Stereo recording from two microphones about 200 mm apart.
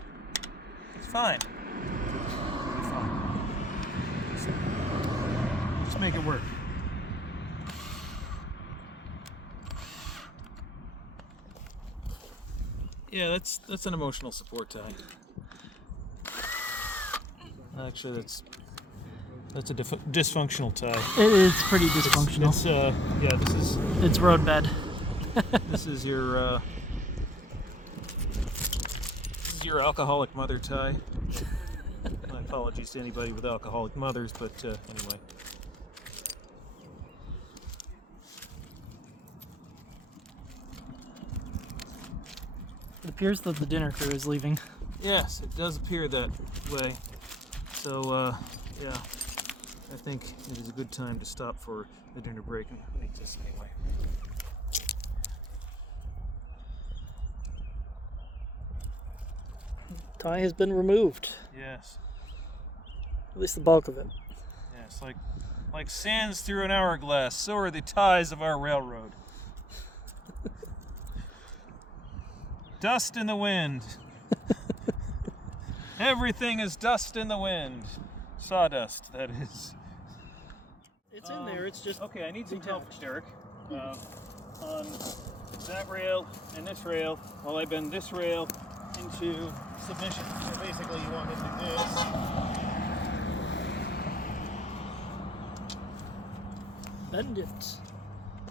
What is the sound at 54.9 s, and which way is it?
Biting, 55° left (ahead or behind).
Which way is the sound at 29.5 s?
25° left (ahead or behind).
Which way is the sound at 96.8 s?
60° left (ahead or behind).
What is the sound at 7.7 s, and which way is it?
Mechanisms, centre (ahead or behind).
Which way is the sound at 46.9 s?
5° left (ahead or behind).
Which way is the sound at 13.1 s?
40° left (ahead or behind).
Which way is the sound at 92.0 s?
25° left (ahead or behind).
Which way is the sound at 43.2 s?
10° right (ahead or behind).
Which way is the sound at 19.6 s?
20° left (ahead or behind).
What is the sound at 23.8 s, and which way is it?
Speech, centre (ahead or behind).